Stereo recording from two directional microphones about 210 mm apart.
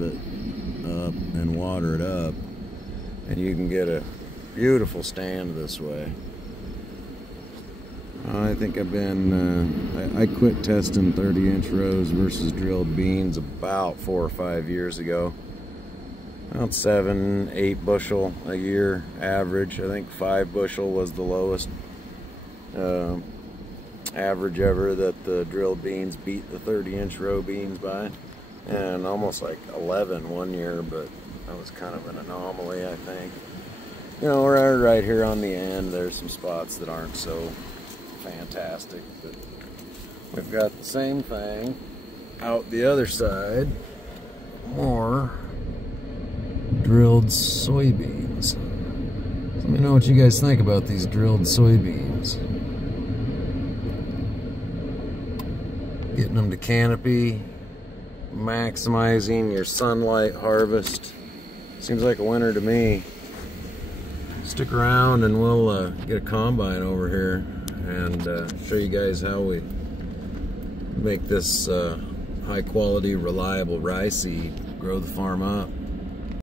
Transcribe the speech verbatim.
it up and water it up, and you can get a beautiful stand this way. I think I've been, uh, I, I quit testing thirty inch rows versus drilled beans about four or five years ago. About seven, eight bushel a year average. I think five bushel was the lowest uh, average ever that the drilled beans beat the thirty inch row beans by. And almost like eleven one year, but that was kind of an anomaly, I think. You know, right, right here on the end, there's some spots that aren't so fantastic, but we've got the same thing out the other side. More drilled soybeans. Let me know what you guys think about these drilled soybeans. Getting them to canopy, maximizing your sunlight harvest. Seems like a winner to me. Stick around and we'll uh, get a combine over here and uh, show you guys how we make this uh, high quality, reliable rye seed, grow the farm up.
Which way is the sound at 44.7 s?
10° left (ahead or behind).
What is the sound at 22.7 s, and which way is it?
Speech, centre (ahead or behind).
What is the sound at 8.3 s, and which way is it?
A man's voice, 5° left (ahead or behind).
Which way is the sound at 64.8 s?
10° left (ahead or behind).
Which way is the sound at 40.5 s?
15° right (ahead or behind).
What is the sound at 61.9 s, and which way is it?
Speech, 15° left (ahead or behind).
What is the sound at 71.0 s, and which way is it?
Speech, 20° left (ahead or behind).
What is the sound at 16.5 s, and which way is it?
Speech, 10° left (ahead or behind).